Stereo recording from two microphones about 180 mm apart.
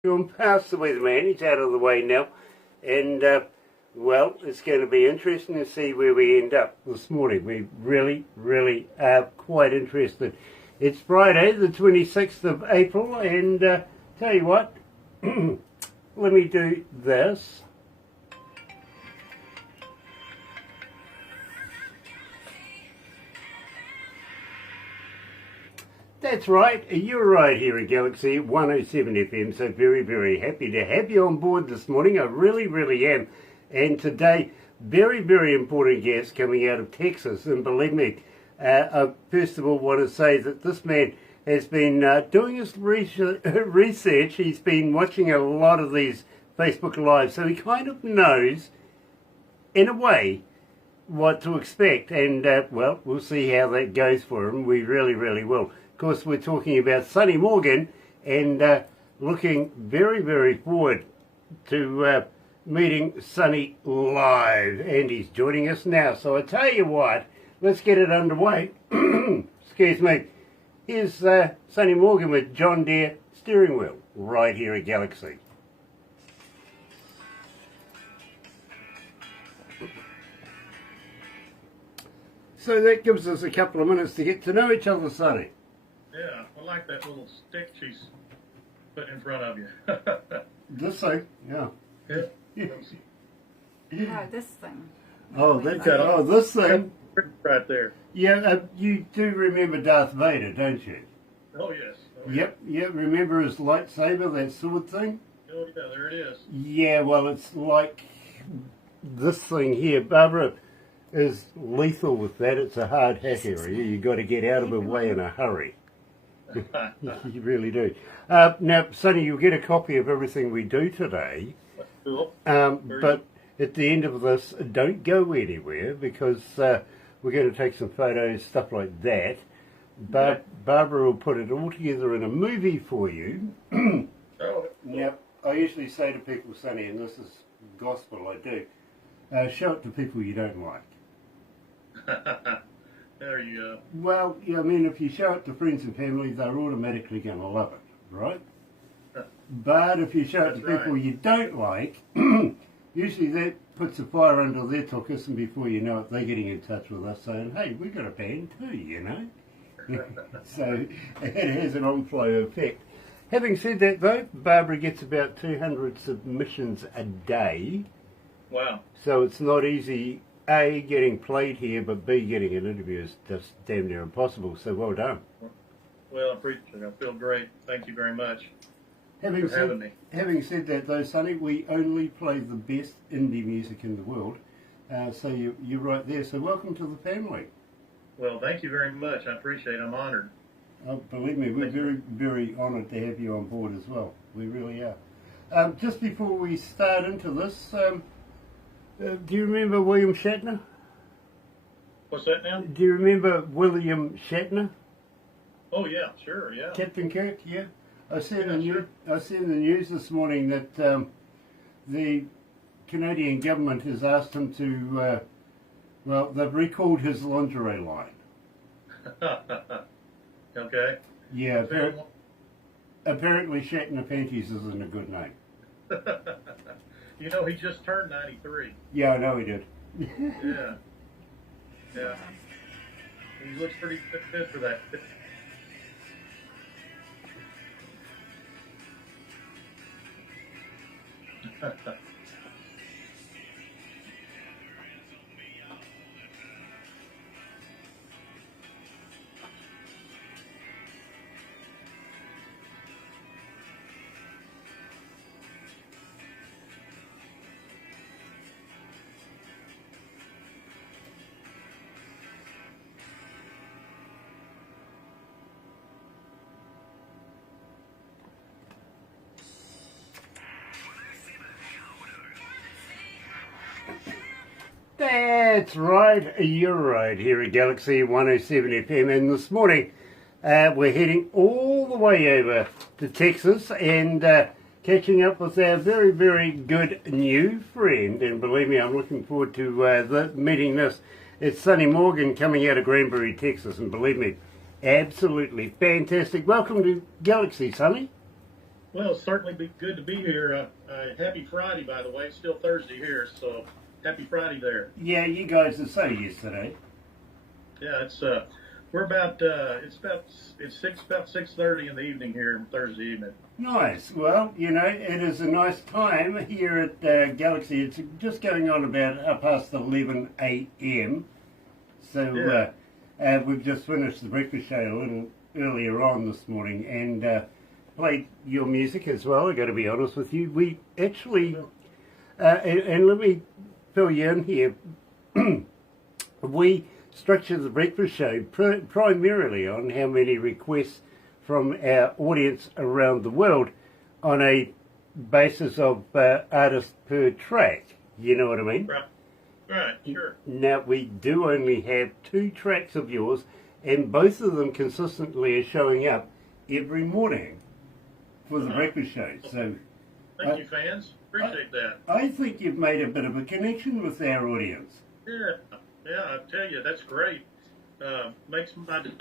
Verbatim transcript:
John Pass, the weatherman, he's out of the way now, and uh, well, it's going to be interesting to see where we end up this morning. We really, really are quite interested. It's Friday, the twenty-sixth of April, and uh, tell you what, let me do this. That's right, you're right here at Galaxy one oh seven F M, so very, very happy to have you on board this morning. I really, really am. And today, very, very important guest coming out of Texas. And believe me, uh, I first of all want to say that this man has been uh, doing his research. He's been watching a lot of these Facebook Lives, so he kind of knows, in a way, what to expect. And, uh, well, we'll see how that goes for him. We really, really will. Of course, we're talking about Sonny Morgan and uh, looking very, very forward to uh, meeting Sonny live. And he's joining us now. So I tell you what, let's get it underway. Excuse me. Here's uh, Sonny Morgan with John Deere Steering Wheel right here at Galaxy. So that gives us a couple of minutes to get to know each other, Sonny. Yeah, I like that little stick she's put in front of you. This thing? Yeah. Yeah. yeah. Oh, this thing. Oh, that, oh, this thing. Right there. Yeah, uh, you do remember Darth Vader, don't you? Oh, yes. Oh, yep, yeah. Yep, remember his lightsaber, that sword thing? Oh, yeah, there it is. Yeah, well, it's like this thing here. Barbara is lethal with that. It's a hard hat area. You've got to get out of her way in a hurry. You really do. Uh, now, Sonny, you'll get a copy of everything we do today. Cool. Um, but at the end of this, don't go anywhere because uh, we're going to take some photos, stuff like that. Bar yeah. Barbara will put it all together in a movie for you. Oh. Now, I usually say to people, Sonny, and this is gospel, I do, uh, show it to people you don't like. There you go. Well, yeah, I mean, if you show it to friends and family, they're automatically going to love it, right? But if you show it to people right. you don't like, usually that puts a fire under their tuchus, and before you know it, they're getting in touch with us saying, hey, we got a band too, you know? So it has an on-flow effect. Having said that, though, Barbara gets about two hundred submissions a day. Wow. So it's not easy, A, getting played here, but B, getting an interview is just damn near impossible, so well done. Well, I appreciate it. I feel great. Thank you very much having for said, having me. Having said that, though, Sonny, we only play the best indie music in the world, uh, so you, you're right there. So welcome to the family. Well, thank you very much. I appreciate it. I'm honored. Oh, believe me, we're thank very, you. very honored to have you on board as well. We really are. Um, just before we start into this, um, uh, do you remember William Shatner? What's that now? Do you remember William Shatner? Oh yeah, sure, yeah. Captain Kirk, yeah. I saw yeah, the sure. I saw in the news this morning that um, the Canadian government has asked him to. Uh, well, they've recalled his lingerie line. Okay. Yeah. Appar apparently, Shatner Panties isn't a good name. You know, he just turned ninety-three. Yeah, I know he did. Yeah. Yeah. He looks pretty fit for that. That's right, you're right, here at Galaxy one oh seven F M, and this morning uh, we're heading all the way over to Texas and uh, catching up with our very, very good new friend, and believe me, I'm looking forward to uh, the, meeting this. It's Sonny Morgan coming out of Granbury, Texas, and believe me, absolutely fantastic. Welcome to Galaxy, Sonny. Well, it's certainly be good to be here. Uh, uh, happy Friday, by the way. It's still Thursday here, so happy Friday there. Yeah, you guys are sunny yesterday. Yeah, it's uh, we're about uh, it's about it's six about six thirty in the evening here Thursday evening. Nice. Well, you know, it is a nice time here at uh, Galaxy. It's just going on about up past eleven A M So yeah. uh, uh, we've just finished the breakfast show a little earlier on this morning and uh, played your music as well. I got to be honest with you. We actually, uh, and, and let me fill you in here. We structure the breakfast show pr primarily on how many requests from our audience around the world on a basis of uh, artist per track. You know what I mean? Right. Right, sure. Now, we do only have two tracks of yours, and both of them consistently are showing up every morning for the uh-huh. breakfast show. So, thank uh, you, fans. Appreciate I, that. I think you've made a bit of a connection with our audience. Yeah, yeah, I tell you, that's great. Uh, makes my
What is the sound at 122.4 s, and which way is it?
Speech, centre (ahead or behind).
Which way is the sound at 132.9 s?
15° right (ahead or behind).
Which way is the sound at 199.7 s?
10° left (ahead or behind).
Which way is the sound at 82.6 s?
55° right (ahead or behind).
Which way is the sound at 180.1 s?
55° right (ahead or behind).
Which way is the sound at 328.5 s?
55° right (ahead or behind).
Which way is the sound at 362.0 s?
50° right (ahead or behind).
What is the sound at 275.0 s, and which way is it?
Speech, 5° left (ahead or behind).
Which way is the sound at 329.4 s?
10° right (ahead or behind).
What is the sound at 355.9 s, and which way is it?
Speech, 35° right (ahead or behind).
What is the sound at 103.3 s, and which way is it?
Speech, 55° right (ahead or behind).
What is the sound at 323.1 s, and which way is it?
Speech, 50° right (ahead or behind).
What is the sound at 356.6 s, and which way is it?
Speech, 60° right (ahead or behind).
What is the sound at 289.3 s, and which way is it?
Speech, 5° left (ahead or behind).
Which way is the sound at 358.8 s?
50° right (ahead or behind).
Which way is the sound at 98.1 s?
50° right (ahead or behind).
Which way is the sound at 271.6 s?
Centre (ahead or behind).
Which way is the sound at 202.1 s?
50° left (ahead or behind).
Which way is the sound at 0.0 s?
5° left (ahead or behind).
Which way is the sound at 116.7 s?
45° left (ahead or behind).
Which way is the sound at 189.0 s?
25° right (ahead or behind).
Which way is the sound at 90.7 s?
50° right (ahead or behind).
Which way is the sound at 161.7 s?
60° right (ahead or behind).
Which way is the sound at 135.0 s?
55° right (ahead or behind).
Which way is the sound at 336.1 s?
Centre (ahead or behind).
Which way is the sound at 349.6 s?
50° left (ahead or behind).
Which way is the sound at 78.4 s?
60° right (ahead or behind).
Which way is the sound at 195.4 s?
50° right (ahead or behind).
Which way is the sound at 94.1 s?
Centre (ahead or behind).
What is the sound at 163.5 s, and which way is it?
Speech, 10° left (ahead or behind).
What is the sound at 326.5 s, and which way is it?
Speech, 55° right (ahead or behind).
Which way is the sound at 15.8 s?
15° left (ahead or behind).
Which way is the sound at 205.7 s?
50° left (ahead or behind).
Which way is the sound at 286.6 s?
5° left (ahead or behind).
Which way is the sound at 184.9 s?
50° right (ahead or behind).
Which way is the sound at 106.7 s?
50° right (ahead or behind).